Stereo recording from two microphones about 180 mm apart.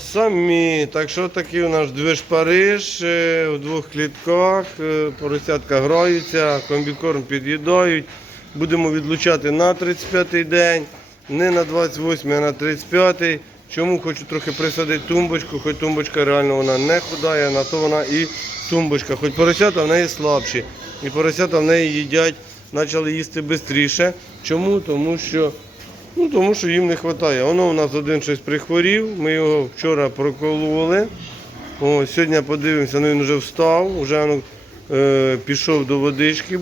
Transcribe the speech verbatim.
Самі. Так що такий у нас движ-Париж в двох клітках. Поросятка граються, комбікорм під'їдають. Будемо відлучати на тридцять п'ятий день. Не на двадцять восьмий, а на тридцять п'ятий. Чому хочу трохи присадити тумбочку, хоч тумбочка реально вона не худає, на то вона і тумбочка. Хоч поросята в неї слабші. І поросята в неї їдять, почали їсти швидше. Чому? Тому що, ну, тому що їм не вистачає. Воно у нас один щось прихворів, ми його вчора прокололи. О, сьогодні подивимося, ну, він вже встав, вже ну, е, пішов до водички.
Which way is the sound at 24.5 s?
5° right (ahead or behind).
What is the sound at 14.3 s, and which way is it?
Speech, centre (ahead or behind).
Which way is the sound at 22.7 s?
15° left (ahead or behind).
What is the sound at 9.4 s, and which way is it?
A man's voice, 25° left (ahead or behind).